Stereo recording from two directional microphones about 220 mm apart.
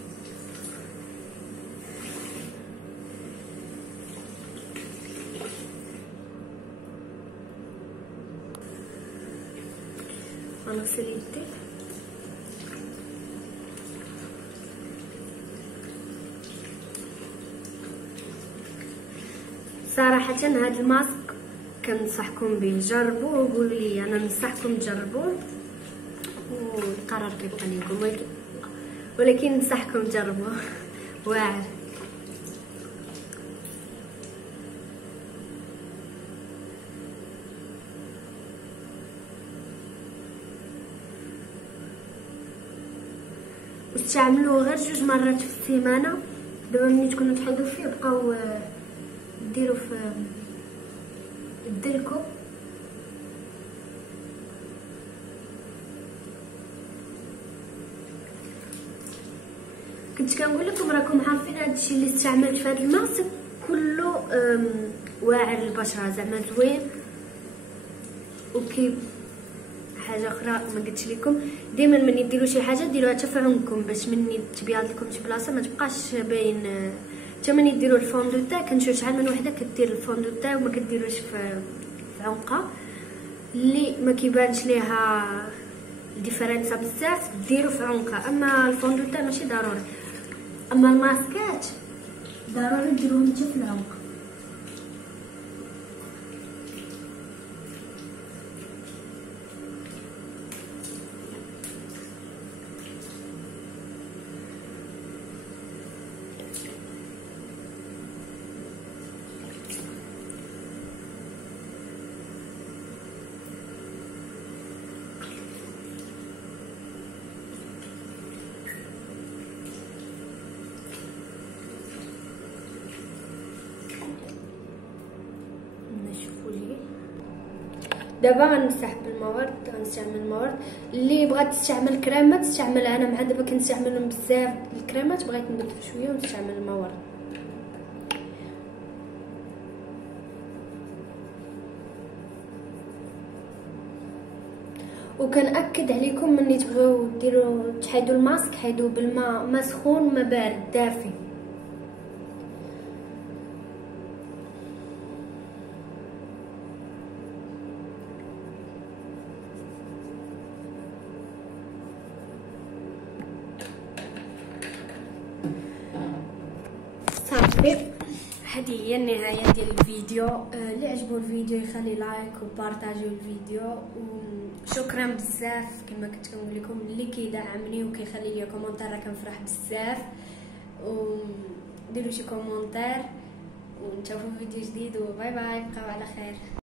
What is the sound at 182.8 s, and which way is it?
A woman's voice, 15° left (ahead or behind).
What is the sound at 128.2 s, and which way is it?
A woman's voice, 15° left (ahead or behind).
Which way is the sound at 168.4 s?
5° left (ahead or behind).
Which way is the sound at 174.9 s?
10° left (ahead or behind).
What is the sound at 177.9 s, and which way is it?
A woman's voice, 20° left (ahead or behind).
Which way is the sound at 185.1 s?
15° left (ahead or behind).